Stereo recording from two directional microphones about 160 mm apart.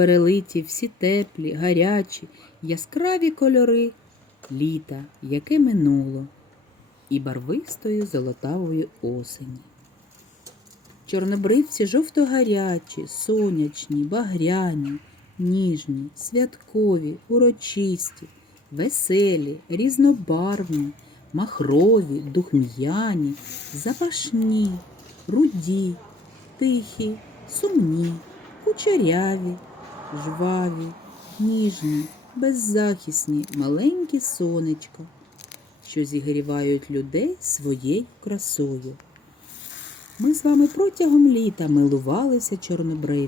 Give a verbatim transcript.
перелиті всі теплі, гарячі, яскраві кольори літа, яке минуло, і барвистої золотавої осені. Чорнобривці жовто-гарячі, сонячні, багряні, ніжні, святкові, урочисті, веселі, різнобарвні, махрові, духм'яні, запашні, руді, тихі, сумні, кучеряві, жваві, ніжні, беззахисні, маленькі сонечка, що зігрівають людей своєю красою. Ми з вами протягом літа милувалися чорнобривцями.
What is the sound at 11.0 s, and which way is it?
Speech, 25° left (ahead or behind).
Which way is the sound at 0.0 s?
20° left (ahead or behind).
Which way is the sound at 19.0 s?
30° left (ahead or behind).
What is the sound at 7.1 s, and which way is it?
Speech, 25° left (ahead or behind).